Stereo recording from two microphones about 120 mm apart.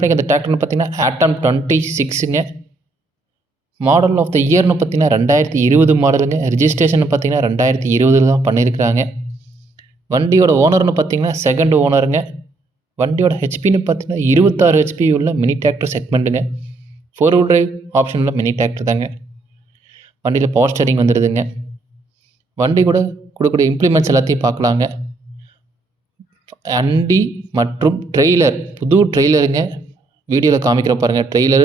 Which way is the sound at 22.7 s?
25° right (ahead or behind).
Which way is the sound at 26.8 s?
40° right (ahead or behind).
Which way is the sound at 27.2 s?
25° right (ahead or behind).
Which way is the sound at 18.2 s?
25° right (ahead or behind).